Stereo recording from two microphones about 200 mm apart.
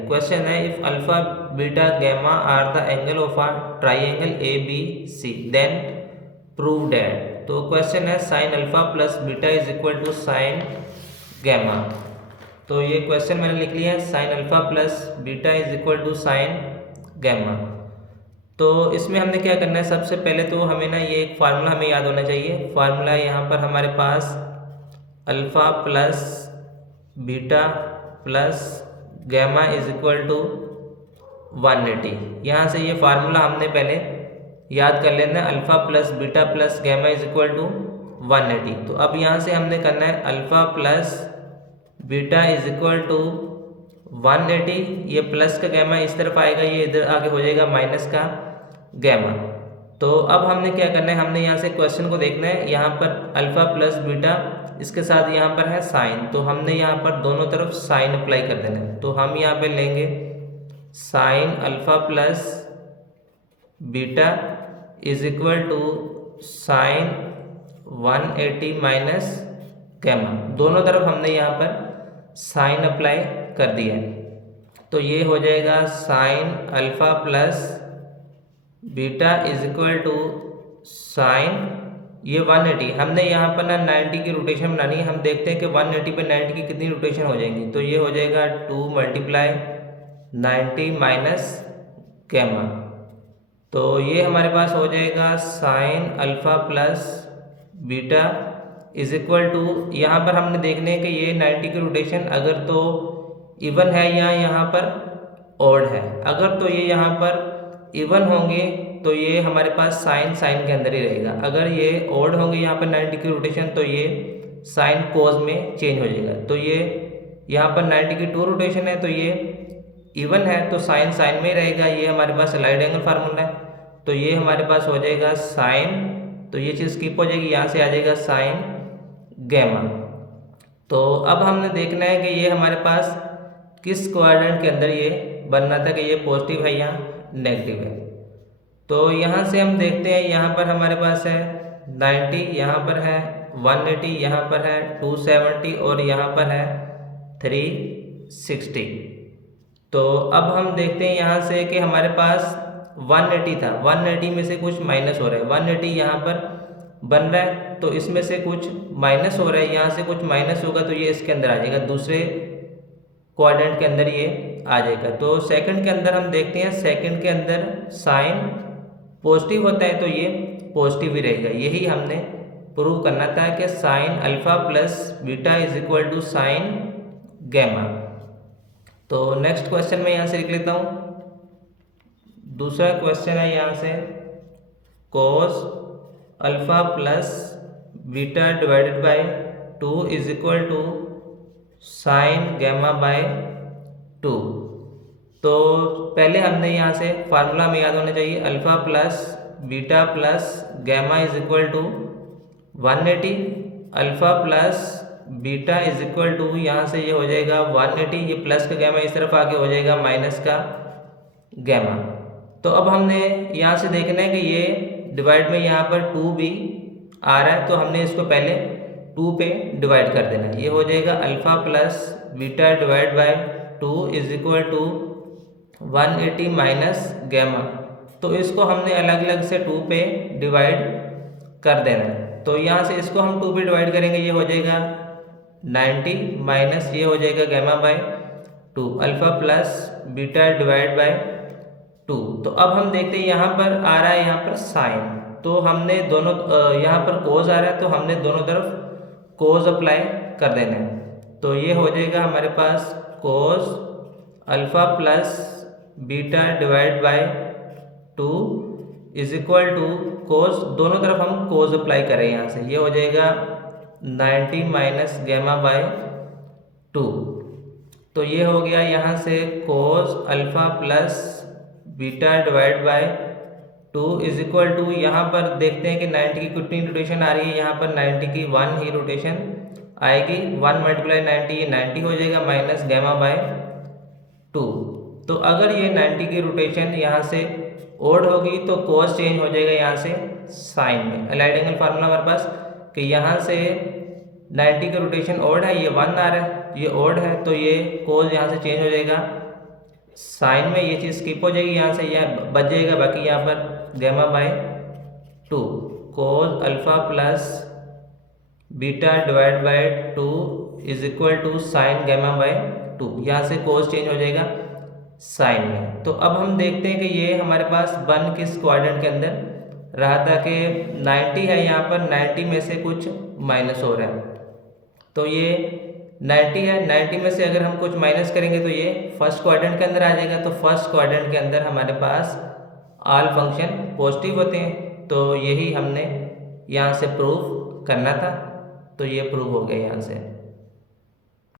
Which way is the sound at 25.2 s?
70° right (ahead or behind).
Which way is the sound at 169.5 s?
65° right (ahead or behind).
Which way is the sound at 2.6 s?
60° right (ahead or behind).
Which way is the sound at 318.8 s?
60° right (ahead or behind).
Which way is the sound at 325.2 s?
65° right (ahead or behind).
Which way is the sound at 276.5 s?
65° right (ahead or behind).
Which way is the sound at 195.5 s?
40° right (ahead or behind).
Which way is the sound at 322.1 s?
60° right (ahead or behind).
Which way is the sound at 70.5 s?
65° right (ahead or behind).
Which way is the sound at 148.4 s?
55° right (ahead or behind).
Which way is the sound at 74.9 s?
65° right (ahead or behind).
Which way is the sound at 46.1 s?
70° right (ahead or behind).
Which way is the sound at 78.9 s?
65° right (ahead or behind).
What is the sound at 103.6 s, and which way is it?
Speech, 65° right (ahead or behind).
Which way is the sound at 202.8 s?
60° right (ahead or behind).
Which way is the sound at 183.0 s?
70° right (ahead or behind).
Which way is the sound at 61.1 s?
65° right (ahead or behind).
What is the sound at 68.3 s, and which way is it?
A man's voice, 70° right (ahead or behind).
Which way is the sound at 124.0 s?
65° right (ahead or behind).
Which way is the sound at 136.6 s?
70° right (ahead or behind).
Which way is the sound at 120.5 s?
40° right (ahead or behind).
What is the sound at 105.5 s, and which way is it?
A man's voice, 65° right (ahead or behind).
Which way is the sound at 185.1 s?
70° right (ahead or behind).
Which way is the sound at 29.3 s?
70° right (ahead or behind).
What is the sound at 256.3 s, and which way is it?
A man's voice, 60° right (ahead or behind).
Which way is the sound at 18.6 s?
70° right (ahead or behind).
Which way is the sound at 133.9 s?
50° right (ahead or behind).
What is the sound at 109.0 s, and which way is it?
Mantra, 65° right (ahead or behind).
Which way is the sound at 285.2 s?
65° right (ahead or behind).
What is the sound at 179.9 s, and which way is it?
Speech, 60° right (ahead or behind).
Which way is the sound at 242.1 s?
65° right (ahead or behind).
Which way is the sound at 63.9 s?
65° right (ahead or behind).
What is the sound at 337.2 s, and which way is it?
A man's voice, 60° right (ahead or behind).